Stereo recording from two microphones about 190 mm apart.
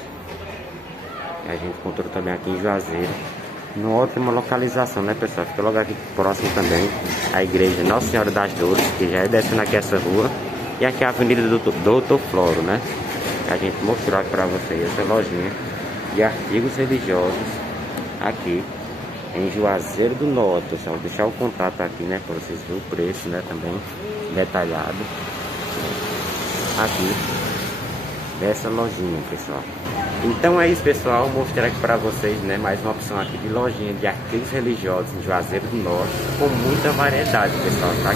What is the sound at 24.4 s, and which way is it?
Speech, 15° right (ahead or behind).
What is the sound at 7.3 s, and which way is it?
Speech, 10° right (ahead or behind).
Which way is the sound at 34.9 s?
10° right (ahead or behind).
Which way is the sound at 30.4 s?
5° right (ahead or behind).